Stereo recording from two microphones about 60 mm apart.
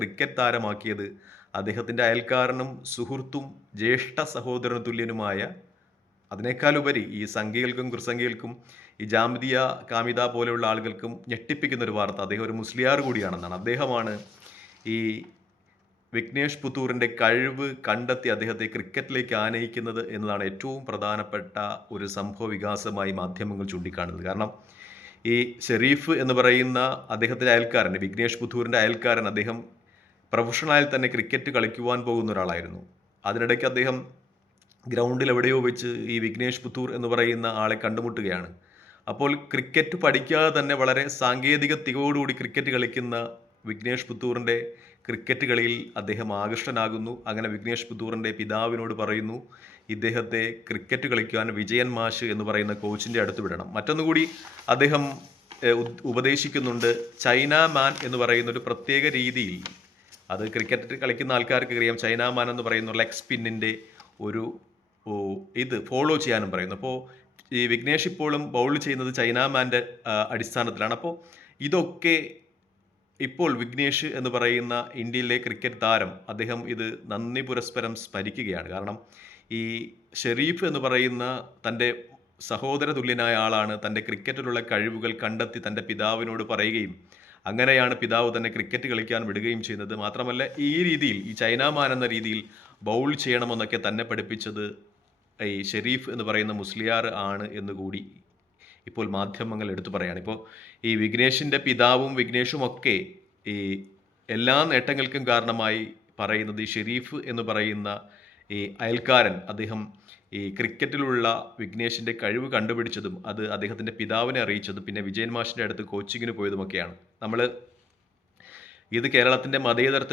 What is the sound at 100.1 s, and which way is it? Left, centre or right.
A man's voice, right.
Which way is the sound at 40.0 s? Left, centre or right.
Right.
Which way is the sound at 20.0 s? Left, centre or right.
Right.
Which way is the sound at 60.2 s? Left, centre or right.
Right.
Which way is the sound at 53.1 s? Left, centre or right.
Right.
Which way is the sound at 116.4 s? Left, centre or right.
Right.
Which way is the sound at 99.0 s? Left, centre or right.
Right.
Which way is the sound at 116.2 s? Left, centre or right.
Centre.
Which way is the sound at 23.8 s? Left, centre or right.
Right.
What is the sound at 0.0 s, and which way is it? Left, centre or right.
Speech, right.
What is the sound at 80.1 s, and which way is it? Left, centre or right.
A man's voice, right.